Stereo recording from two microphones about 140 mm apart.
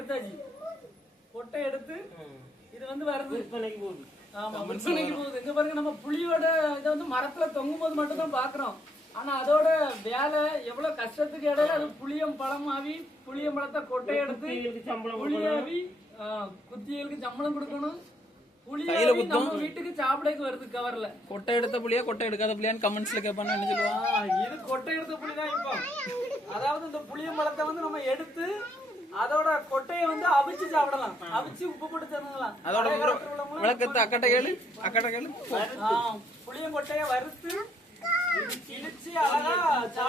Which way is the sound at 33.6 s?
60° left (ahead or behind).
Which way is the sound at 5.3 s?
5° left (ahead or behind).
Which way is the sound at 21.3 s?
35° left (ahead or behind).